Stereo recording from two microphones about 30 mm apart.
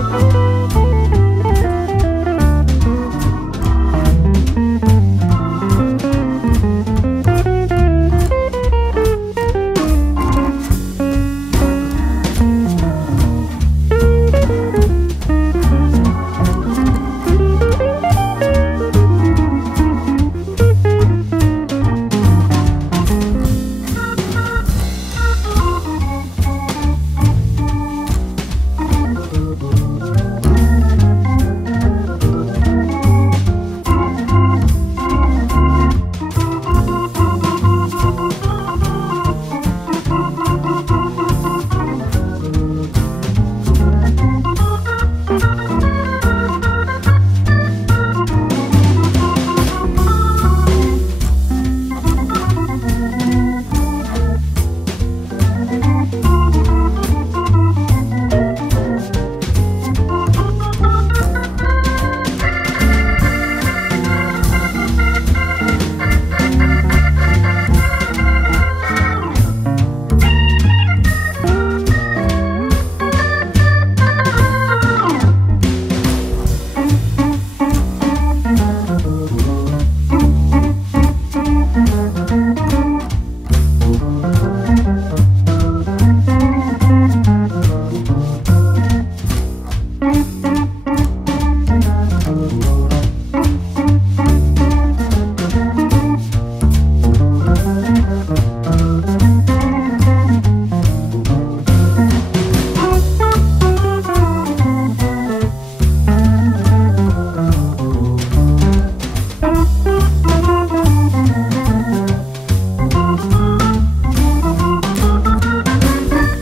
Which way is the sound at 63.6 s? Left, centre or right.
Centre.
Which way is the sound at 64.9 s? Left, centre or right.
Centre.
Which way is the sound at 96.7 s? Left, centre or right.
Centre.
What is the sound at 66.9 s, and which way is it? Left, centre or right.
Organ, centre.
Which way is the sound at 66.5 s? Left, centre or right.
Centre.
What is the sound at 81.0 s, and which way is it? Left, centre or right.
Organ, centre.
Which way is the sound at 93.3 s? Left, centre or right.
Centre.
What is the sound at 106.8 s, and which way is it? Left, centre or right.
Organ, centre.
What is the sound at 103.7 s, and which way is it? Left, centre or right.
Music, centre.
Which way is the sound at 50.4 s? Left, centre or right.
Centre.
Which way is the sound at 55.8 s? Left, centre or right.
Centre.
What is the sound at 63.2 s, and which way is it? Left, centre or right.
Organ, centre.